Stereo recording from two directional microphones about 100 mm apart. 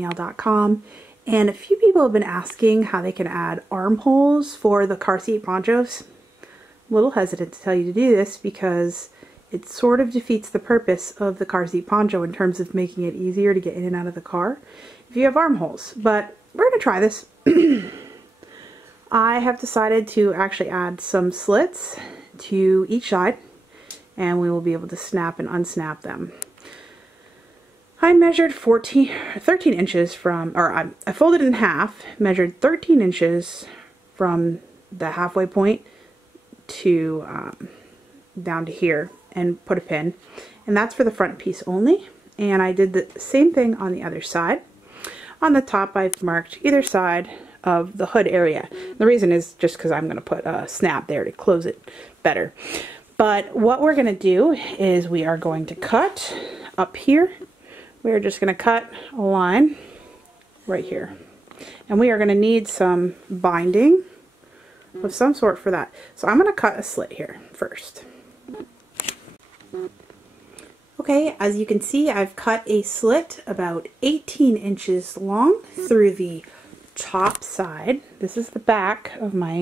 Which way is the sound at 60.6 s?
15° right (ahead or behind).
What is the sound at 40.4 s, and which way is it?
Speech, 5° right (ahead or behind).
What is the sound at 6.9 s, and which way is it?
Speech, 15° right (ahead or behind).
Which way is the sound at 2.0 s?
10° right (ahead or behind).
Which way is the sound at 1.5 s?
20° right (ahead or behind).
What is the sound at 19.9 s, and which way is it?
Speech, 20° right (ahead or behind).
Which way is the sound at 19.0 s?
25° right (ahead or behind).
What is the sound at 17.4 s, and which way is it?
Speech, 20° right (ahead or behind).